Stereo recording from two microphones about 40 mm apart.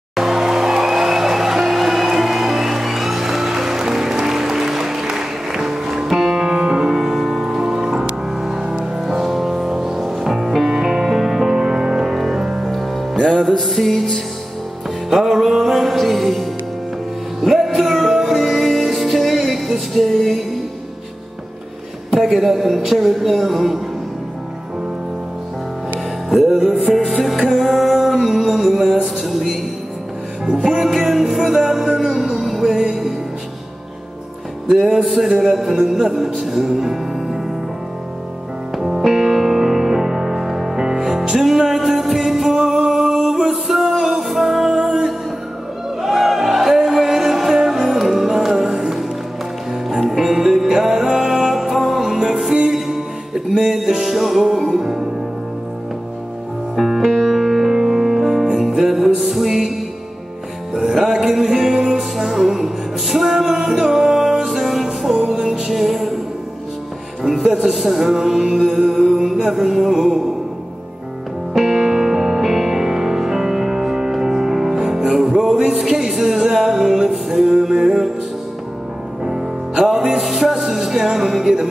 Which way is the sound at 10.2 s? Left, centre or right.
Centre.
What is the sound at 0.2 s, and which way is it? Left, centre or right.
Music, centre.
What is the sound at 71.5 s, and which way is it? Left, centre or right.
Music, centre.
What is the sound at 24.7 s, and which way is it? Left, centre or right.
Music, centre.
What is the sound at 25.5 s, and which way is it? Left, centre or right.
Music, centre.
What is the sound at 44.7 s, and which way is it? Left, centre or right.
Music, right.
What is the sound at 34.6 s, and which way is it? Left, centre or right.
A man's voice, centre.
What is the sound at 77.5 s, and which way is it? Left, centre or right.
Music, centre.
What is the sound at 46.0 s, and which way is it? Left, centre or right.
Music, centre.